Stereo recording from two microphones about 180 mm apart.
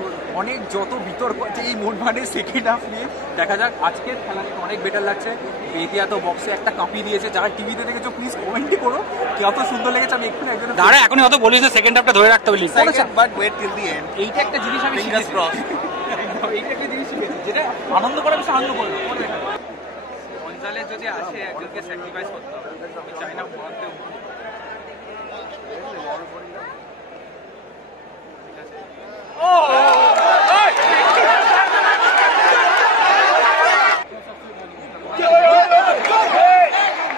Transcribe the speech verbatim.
অনেক যত বিতর্ক আছে এই মোহনবাগানের সেকেন্ড হাফ নিয়ে, দেখা যাক আজকের খেলা থেকে অনেক বেটার লাগছে। বেদিয়া তো বক্সে একটা কাঁপিয়ে দিয়েছে, যারা টিভিতে দেখেছো প্লিজ কমেন্টই করো কত সুন্দর লেগেছে। আমি এক্ষুনি একজন দাঁড়া এখনই হয়তো বলিস না সেকেন্ড হাফটা ধরে রাখতে বলিস, but wait till the end. এইটা একটা জিনিস আমি শিখেছি, এইটা একটা জিনিস শিখেছি যেটা আনন্দ করা বেশি আনন্দ করলো। গঞ্জালেস যদি আসে একজনকে স্যাক্রিফাইস করতে হবে, আমি চাই না মরাতে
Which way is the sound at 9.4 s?
15° right (ahead or behind).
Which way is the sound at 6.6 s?
20° right (ahead or behind).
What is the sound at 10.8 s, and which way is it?
Speech, 30° right (ahead or behind).